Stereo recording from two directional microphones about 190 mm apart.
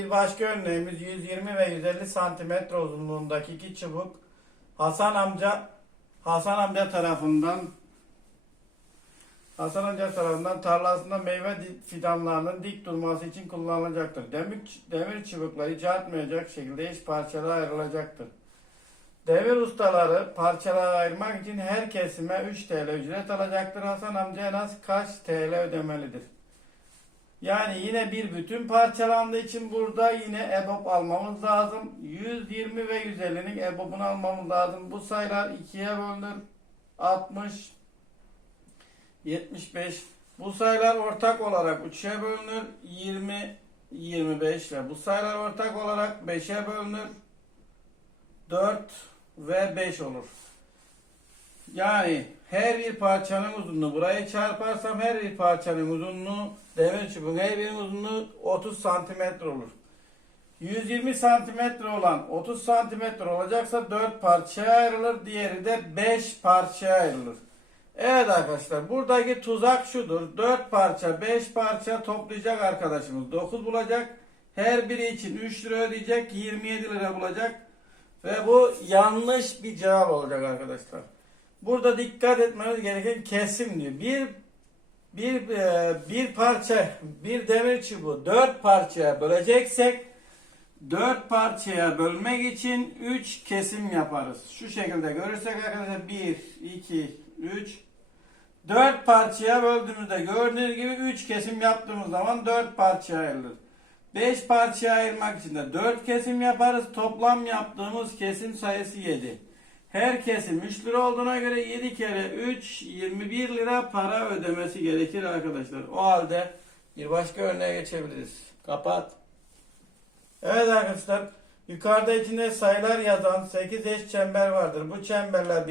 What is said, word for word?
Başka örneğimiz yüz yirmi ve yüz elli santimetre uzunluğundaki iki çubuk Hasan amca Hasan amca tarafından Hasan amca tarafından tarlasında meyve fidanlarının dik durması için kullanılacaktır. Demir, demir çubukları hiç artmayacak şekilde eş parçalara ayrılacaktır. Demir ustaları parçalara ayırmak için her kesime üç TL ücret alacaktır. Hasan amca en az kaç T L ödemelidir? Yani yine bir bütün parçalandığı için burada yine E B O B almamız lazım. yüz yirmi ve yüz ellinin E B O B'unu almamız lazım. Bu sayılar ikiye bölünür. altmış, yetmiş beş. Bu sayılar ortak olarak üçe bölünür. yirmi, yirmi beş ve bu sayılar ortak olarak beşe bölünür. dört ve beş olur. Yani her bir parçanın uzunluğu, burayı çarparsam her bir parçanın uzunluğu, demir çubuğun her birinin uzunluğu otuz santimetre olur. yüz yirmi santimetre olan otuz santimetre olacaksa dört parçaya ayrılır, diğeri de beş parçaya ayrılır. Evet arkadaşlar, buradaki tuzak şudur. dört parça, beş parça toplayacak arkadaşımız dokuz bulacak. Her biri için üç lira ödeyecek, yirmi yedi lira bulacak. Ve bu yanlış bir cevap olacak arkadaşlar. Burada dikkat etmeniz gereken kesim diyor. Bir bir bir parça, bir demir çubuğu dört parçaya böleceksek dört parçaya bölmek için üç kesim yaparız. Şu şekilde görürsek arkadaşlar bir, iki, üç, dört parçaya böldüğümüzde gördüğünüz gibi üç kesim yaptığımız zaman dört parçaya ayrılır. beş parçaya ayırmak için de dört kesim yaparız. Toplam yaptığımız kesim sayısı yedi. Her kesim üç lira olduğuna göre yedi kere üç, yirmi bir lira para ödemesi gerekir arkadaşlar. O halde bir başka örneğe geçebiliriz. Kapat. Evet arkadaşlar, yukarıda içinde sayılar yazan sekiz eş çember vardır. Bu çemberler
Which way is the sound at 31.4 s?
10° right (ahead or behind).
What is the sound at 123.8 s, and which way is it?
Speech, 10° right (ahead or behind).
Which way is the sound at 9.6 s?
5° right (ahead or behind).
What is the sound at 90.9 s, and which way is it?
Speech, 10° right (ahead or behind).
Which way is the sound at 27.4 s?
10° right (ahead or behind).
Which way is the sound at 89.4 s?
10° right (ahead or behind).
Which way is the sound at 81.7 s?
10° right (ahead or behind).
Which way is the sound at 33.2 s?
10° right (ahead or behind).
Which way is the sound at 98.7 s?
20° right (ahead or behind).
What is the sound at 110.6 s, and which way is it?
Speech, 10° right (ahead or behind).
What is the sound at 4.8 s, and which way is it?
Speech, 10° right (ahead or behind).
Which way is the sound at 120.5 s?
10° right (ahead or behind).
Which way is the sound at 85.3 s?
10° right (ahead or behind).